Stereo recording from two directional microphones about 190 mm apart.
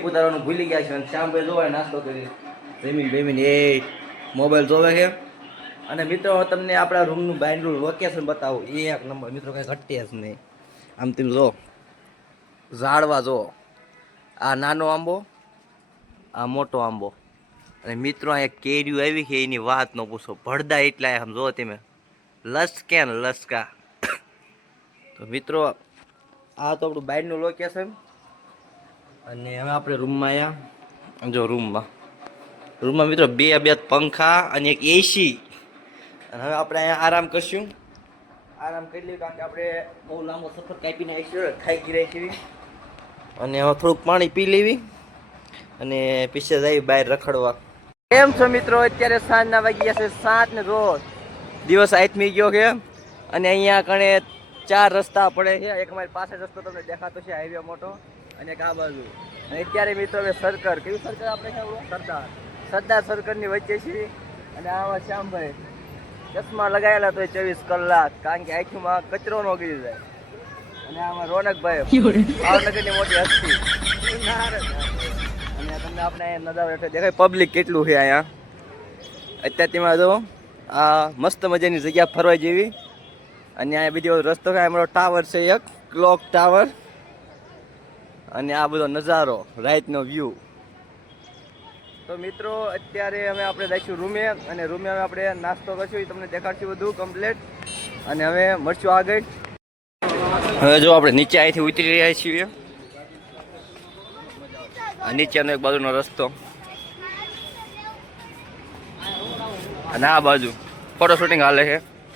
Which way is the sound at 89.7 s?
25° right (ahead or behind).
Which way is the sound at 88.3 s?
10° right (ahead or behind).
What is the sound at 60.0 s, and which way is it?
Speech, 5° right (ahead or behind).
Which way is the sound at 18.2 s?
15° left (ahead or behind).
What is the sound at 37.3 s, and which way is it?
A man's voice, 35° left (ahead or behind).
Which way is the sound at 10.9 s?
60° left (ahead or behind).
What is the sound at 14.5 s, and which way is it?
Speech, 20° left (ahead or behind).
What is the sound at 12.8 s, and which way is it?
Speech, 20° left (ahead or behind).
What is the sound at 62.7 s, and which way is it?
Speech, 15° right (ahead or behind).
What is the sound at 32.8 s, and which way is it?
A man's voice, 30° left (ahead or behind).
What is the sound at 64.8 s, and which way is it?
Speech, 10° right (ahead or behind).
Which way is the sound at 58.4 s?
75° right (ahead or behind).